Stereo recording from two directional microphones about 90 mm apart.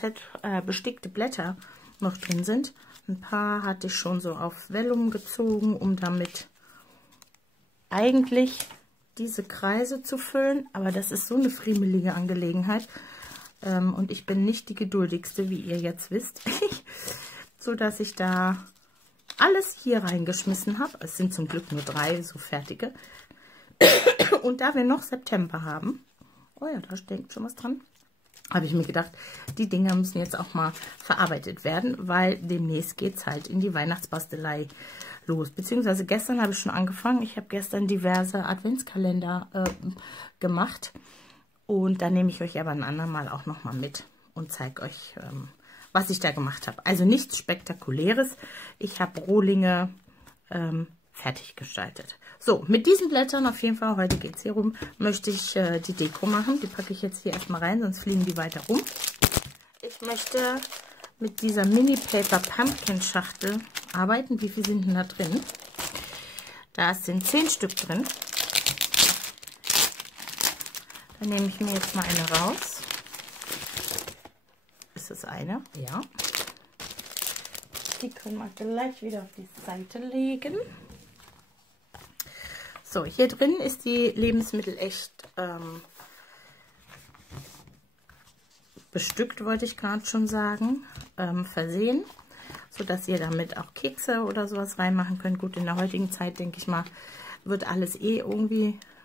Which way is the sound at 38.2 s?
40° left (ahead or behind).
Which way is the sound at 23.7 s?
60° left (ahead or behind).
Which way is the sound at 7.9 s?
5° left (ahead or behind).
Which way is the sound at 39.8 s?
55° left (ahead or behind).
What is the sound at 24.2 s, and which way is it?
Speech, 40° left (ahead or behind).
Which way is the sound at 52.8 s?
50° left (ahead or behind).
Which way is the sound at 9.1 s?
35° left (ahead or behind).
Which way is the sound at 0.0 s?
20° left (ahead or behind).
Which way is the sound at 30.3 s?
45° left (ahead or behind).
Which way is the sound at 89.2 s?
35° left (ahead or behind).